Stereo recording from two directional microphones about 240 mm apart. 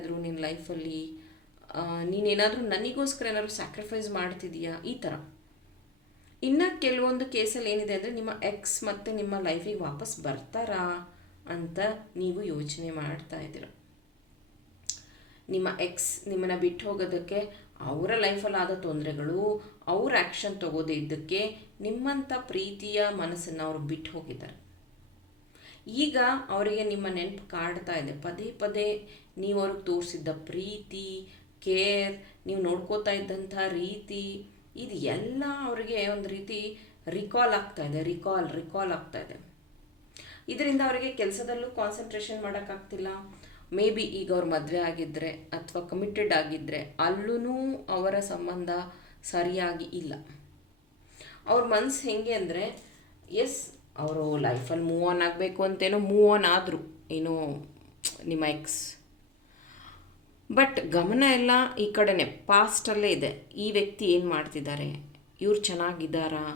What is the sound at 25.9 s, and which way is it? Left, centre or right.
A woman's voice, left.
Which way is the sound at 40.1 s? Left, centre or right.
Left.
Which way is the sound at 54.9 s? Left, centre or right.
Left.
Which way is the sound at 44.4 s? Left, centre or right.
Left.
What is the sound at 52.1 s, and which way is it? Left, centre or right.
A woman's voice, left.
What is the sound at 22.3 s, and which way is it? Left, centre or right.
A woman's voice, left.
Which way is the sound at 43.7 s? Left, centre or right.
Left.